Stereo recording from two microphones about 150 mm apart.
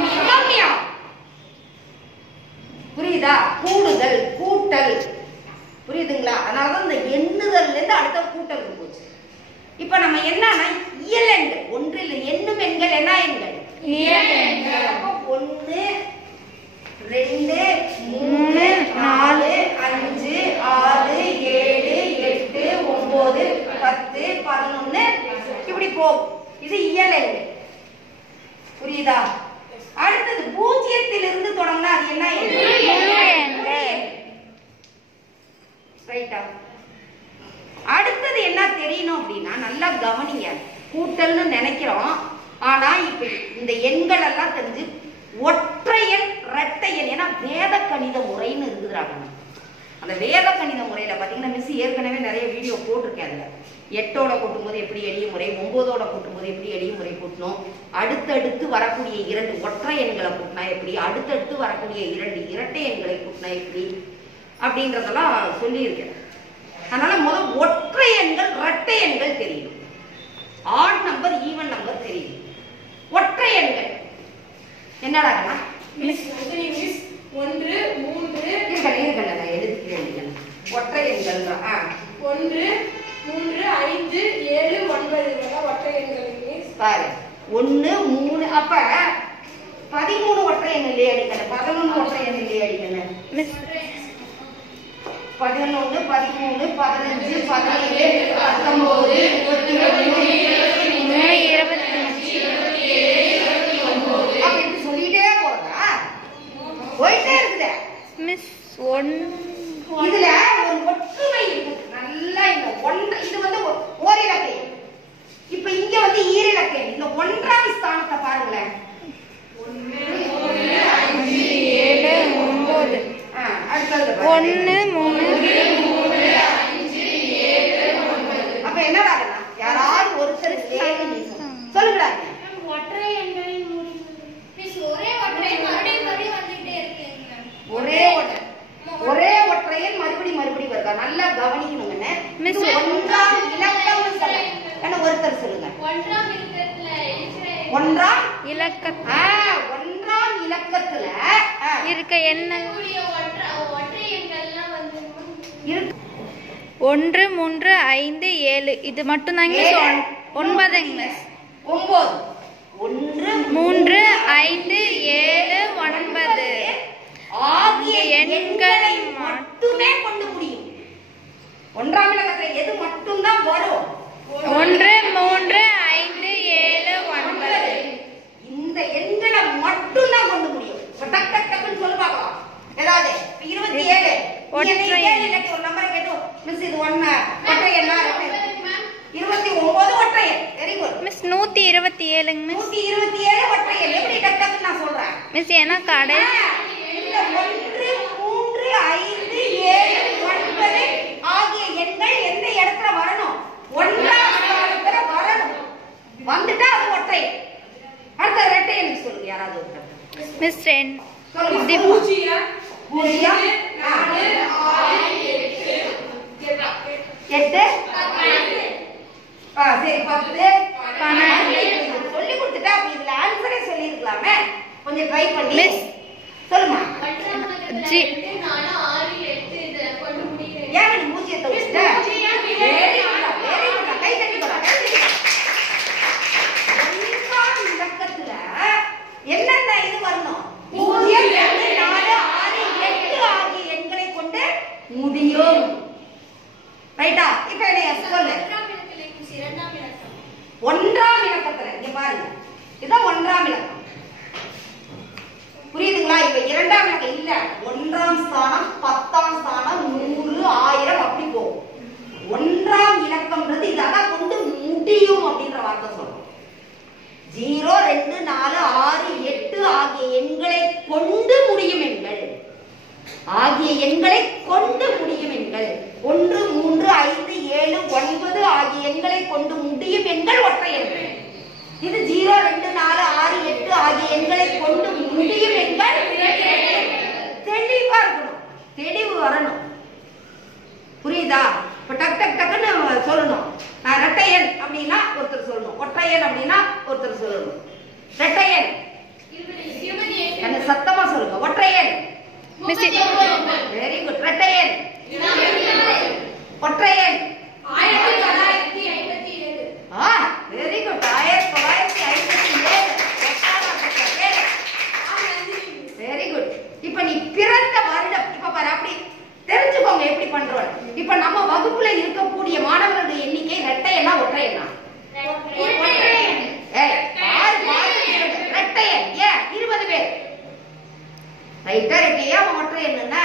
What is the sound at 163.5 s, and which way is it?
A woman's voice, 5° left (ahead or behind).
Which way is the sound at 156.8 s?
5° left (ahead or behind).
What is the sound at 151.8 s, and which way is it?
A woman's voice, 5° left (ahead or behind).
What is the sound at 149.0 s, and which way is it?
Speech, 15° right (ahead or behind).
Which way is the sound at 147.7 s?
15° right (ahead or behind).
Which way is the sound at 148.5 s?
5° left (ahead or behind).